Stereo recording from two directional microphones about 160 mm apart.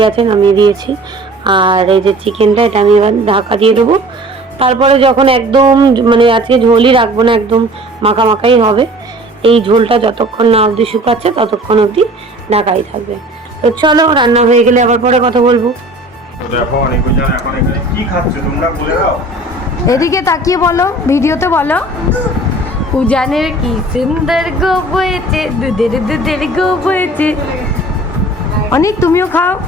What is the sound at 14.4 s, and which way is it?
Speech, 45° right (ahead or behind).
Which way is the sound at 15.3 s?
30° right (ahead or behind).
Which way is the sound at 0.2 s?
30° right (ahead or behind).